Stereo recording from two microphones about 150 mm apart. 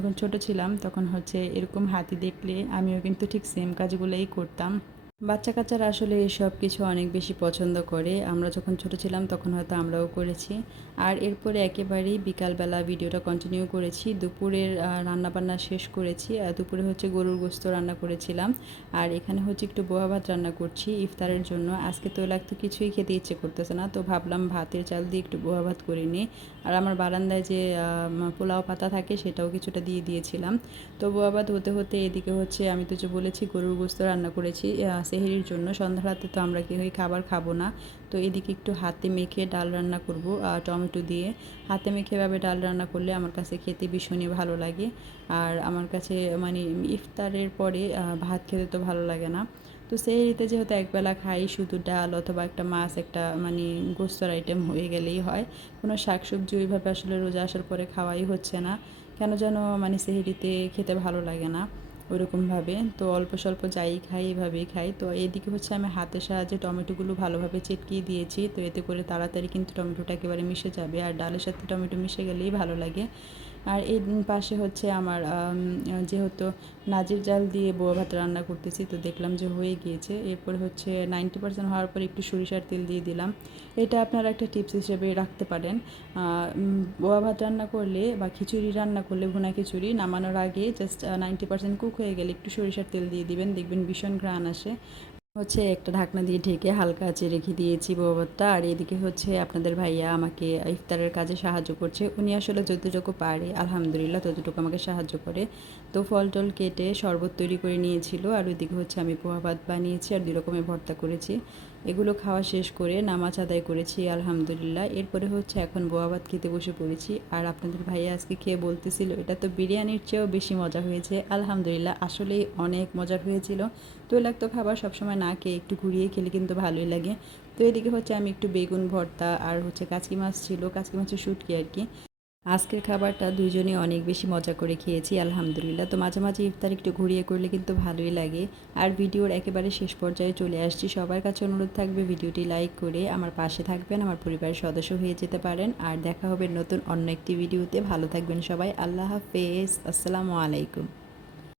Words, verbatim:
যখন ছোট ছিলাম তখন হচ্ছে এরকম হাতি দেখলে আমিও কিন্তু ঠিক সেম কাজগুলোই করতাম। বাচ্চা কাচ্চারা আসলে এসব কিছু অনেক বেশি পছন্দ করে। আমরা যখন ছোট ছিলাম তখন হয়তো আমরাও করেছি। আর এরপরে একেবারেই বিকালবেলা ভিডিওটা কন্টিনিউ করেছি। দুপুরের রান্নাবান্না শেষ করেছি। দুপুরে হচ্ছে গরুর গোস্ত রান্না করেছিলাম, আর এখানে হচ্ছে একটু বোয়া ভাত রান্না করছি ইফতারের জন্য। আজকে তৈলাক্ত কিছুই খেতে ইচ্ছে করতেছে না, তো ভাবলাম ভাতের চাল দিয়ে একটু বোয়া ভাত করে নিই। আর আমার বারান্দায় যে পোলাও পাতা থাকে সেটাও কিছুটা দিয়ে দিয়েছিলাম। তো বোয়া ভাত হতে হতে এদিকে হচ্ছে আমি তো যে বলেছি গরুর গোস্ত রান্না করেছি সেহরির জন্য। সন্ধ্যা রাতে তো আমরা কেউই খাবার খাবো না, তো এদিকে একটু হাতে মেখে ডাল রান্না করব টমেটো দিয়ে। হাতে মেখে এভাবে ডাল রান্না করলে আমার কাছে খেতে ভীষণই ভালো লাগে। আর আমার কাছে মানে ইফতারের পরে ভাত খেতে তো ভালো লাগে না। তো সেহরিতে যেহেতু একবেলা খাই, শুধু ডাল অথবা একটা মাছ, একটা মানে গোস্তর আইটেম হয়ে গেলেই হয়। কোনো শাকসবজি ওইভাবে আসলে রোজা আসার পরে খাওয়াই হচ্ছে না, কেন যেন মানে সেহরিতে খেতে ভালো লাগে না ওইরকমভাবে। তো অল্প স্বল্প যাই খাই এভাবেই খাই। তো এদিকে হচ্ছে আমি হাতের সাহায্যে টমেটোগুলো ভালোভাবে চেটকিয়ে দিয়েছি, তো এতে করে তাড়াতাড়ি কিন্তু টমেটোটা একেবারে মিশে যাবে। আর ডালের সাথে টমেটো মিশে গেলেই ভালো লাগে। আর এই পাশে হচ্ছে আমার যেহেতু নাজির জাল দিয়ে বোয়া ভাত রান্না করতেছি, তো দেখলাম যে হয়ে গিয়েছে। এরপর হচ্ছে নাইনটি পার্সেন্ট হওয়ার পর একটু সরিষার তেল দিয়ে দিলাম। এটা আপনারা একটা টিপস হিসেবে রাখতে পারেন। বোয়া ভাত রান্না করলে বা খিচুড়ি রান্না করলে, ভুনা খিচুড়ি নামানোর আগে জাস্ট নাইনটি পার্সেন্ট কুক হয়ে গেলে একটু সরিষার তেল দিয়ে দিবেন, দেখবেন ভীষণ ঘ্রাণ আসে। হচ্ছে একটা ঢাকনা দিয়ে ঢেকে হালকা আঁচে রেখে দিয়েছি বোয়া ভাতটা। আর এদিকে হচ্ছে আপনাদের ভাইয়া আমাকে ইফতারের কাজে সাহায্য করছে। উনি আসলে যতটুকু পারে আলহামদুলিল্লাহ ততটুকু আমাকে সাহায্য করে। তো ফল টল কেটে শরবত তৈরি করে নিয়েছিল, আর ওইদিকে হচ্ছে আমি পোহা ভাত বানিয়েছি আর দুই রকমের ভর্তা করেছি। এগুলো খাওয়া শেষ করে নামাজ আদায় করেছি আলহামদুলিল্লাহ। এরপরে হচ্ছে এখন বোয়া ভাত খেতে বসে পড়েছি। আর আপনাদের ভাইয়া আজকে খেয়ে বলতেছিল এটা তো বিরিয়ানির চেয়েও বেশি মজা হয়েছে। আলহামদুলিল্লাহ আসলেই অনেক মজার হয়েছিল। তৈলাক্ত খাবার সবসময় না খেয়ে একটু ঘুরিয়ে খেলে কিন্তু ভালোই লাগে। তো এদিকে হচ্ছে আমি একটু বেগুন ভর্তা আর হচ্ছে কাচকি মাছ ছিল, কাচকি মাছের শুটকি আর কি। আজকের খাবারটা দুইজনে অনেক বেশি মজা করে খেয়েছি আলহামদুলিল্লাহ। তো মাঝে মাঝে ইফতার একটু ঘুরিয়ে করলে কিন্তু ভালোই লাগে। আর ভিডিওর একেবারে শেষ পর্যায়ে চলে আসছি। সবার কাছে অনুরোধ থাকবে ভিডিওটি লাইক করে আমার পাশে থাকবেন, আমার পরিবারের সদস্য হয়ে যেতে পারেন। আর দেখা হবে নতুন অন্য একটি ভিডিওতে। ভালো থাকবেন সবাই। আল্লাহ হাফেজ। আসসালামু আলাইকুম।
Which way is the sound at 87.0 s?
40° right (ahead or behind).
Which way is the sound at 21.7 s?
45° right (ahead or behind).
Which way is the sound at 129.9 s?
40° right (ahead or behind).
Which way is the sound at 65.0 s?
45° right (ahead or behind).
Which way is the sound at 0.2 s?
45° right (ahead or behind).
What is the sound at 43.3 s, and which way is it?
A woman's voice, 45° right (ahead or behind).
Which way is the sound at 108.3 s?
45° right (ahead or behind).